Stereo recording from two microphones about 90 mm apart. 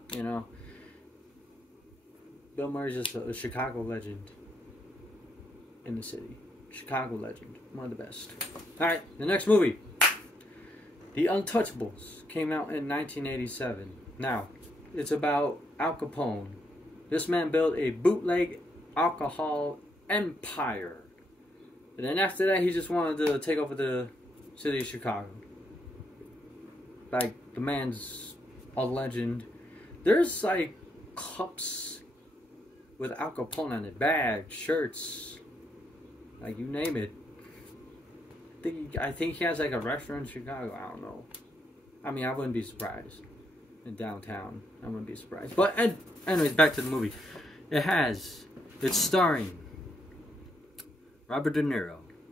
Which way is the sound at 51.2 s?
5° left (ahead or behind).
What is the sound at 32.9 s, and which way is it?
Speech, 15° left (ahead or behind).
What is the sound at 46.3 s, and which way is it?
Speech, 5° left (ahead or behind).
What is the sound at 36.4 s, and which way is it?
Speech, 15° left (ahead or behind).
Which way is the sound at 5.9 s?
15° left (ahead or behind).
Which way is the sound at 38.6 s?
15° left (ahead or behind).